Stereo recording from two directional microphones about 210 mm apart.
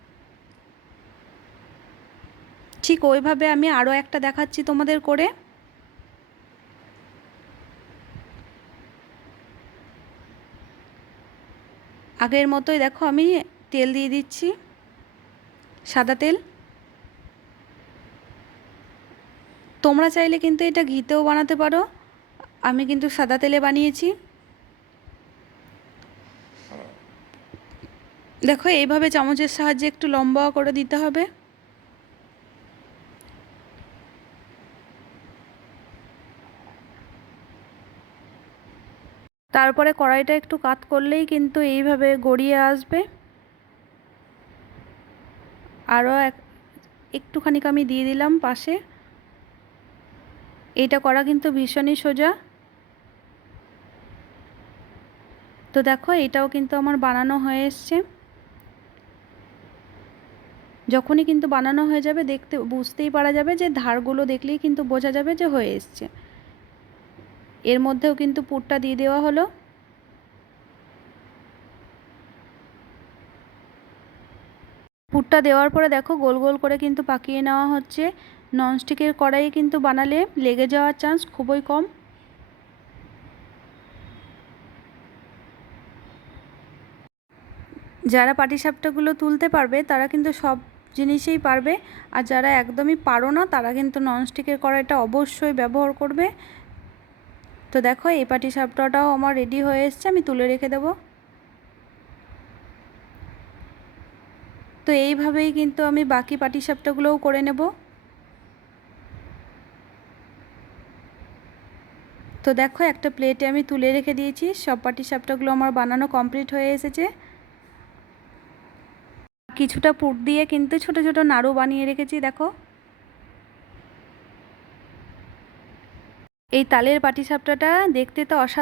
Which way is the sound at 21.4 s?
30° right (ahead or behind).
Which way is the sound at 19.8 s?
30° right (ahead or behind).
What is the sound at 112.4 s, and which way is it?
Speech, 25° right (ahead or behind).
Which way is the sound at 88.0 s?
35° right (ahead or behind).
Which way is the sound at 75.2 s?
35° right (ahead or behind).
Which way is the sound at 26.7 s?
20° right (ahead or behind).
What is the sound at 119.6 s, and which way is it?
Speech, 35° right (ahead or behind).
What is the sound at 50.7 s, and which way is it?
Speech, 30° right (ahead or behind).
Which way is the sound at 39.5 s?
35° right (ahead or behind).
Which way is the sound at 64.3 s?
25° right (ahead or behind).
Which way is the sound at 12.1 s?
30° right (ahead or behind).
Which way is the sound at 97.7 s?
30° right (ahead or behind).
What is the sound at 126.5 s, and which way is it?
Speech, 30° right (ahead or behind).